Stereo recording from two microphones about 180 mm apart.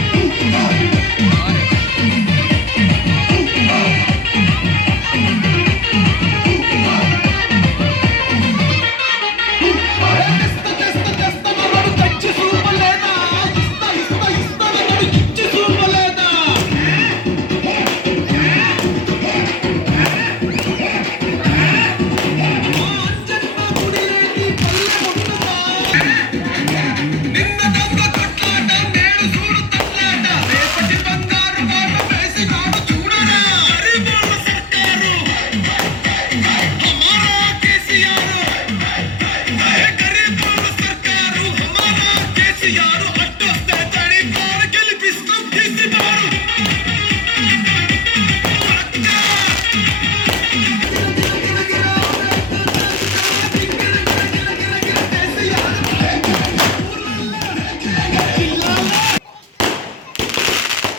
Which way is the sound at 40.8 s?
90° right.